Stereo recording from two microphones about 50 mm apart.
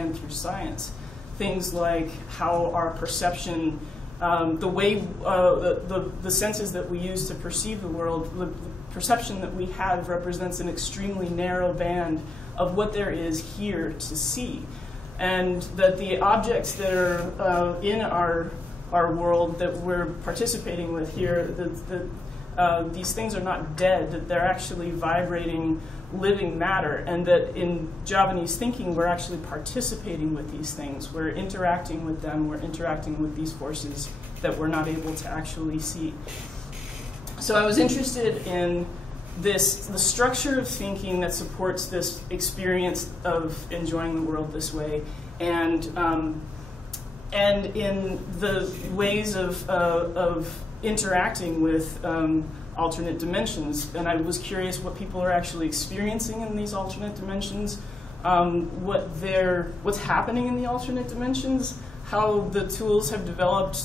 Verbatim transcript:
and through science. Things like how our perception, um, the way, uh, the, the, the senses that we use to perceive the world, the, the perception that we have represents an extremely narrow band of what there is here to see. And that the objects that are uh, in our, our world that we're participating with here, the, the, uh, these things are not dead, that they're actually vibrating living matter, and that in Javanese thinking we're actually participating with these things. We're interacting with them, we're interacting with these forces that we're not able to actually see. So I was interested in this, the structure of thinking that supports this experience of enjoying the world this way, and, um, and in the ways of, uh, of interacting with um, alternate dimensions. And I was curious what people are actually experiencing in these alternate dimensions, um, what they're, what's happening in the alternate dimensions, how the tools have developed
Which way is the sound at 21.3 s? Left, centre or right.
Centre.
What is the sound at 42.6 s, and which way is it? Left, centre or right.
A man's voice, centre.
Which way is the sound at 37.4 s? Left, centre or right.
Centre.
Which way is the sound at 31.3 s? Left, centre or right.
Centre.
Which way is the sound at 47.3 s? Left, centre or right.
Centre.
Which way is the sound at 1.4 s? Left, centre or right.
Centre.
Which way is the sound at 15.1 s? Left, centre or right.
Centre.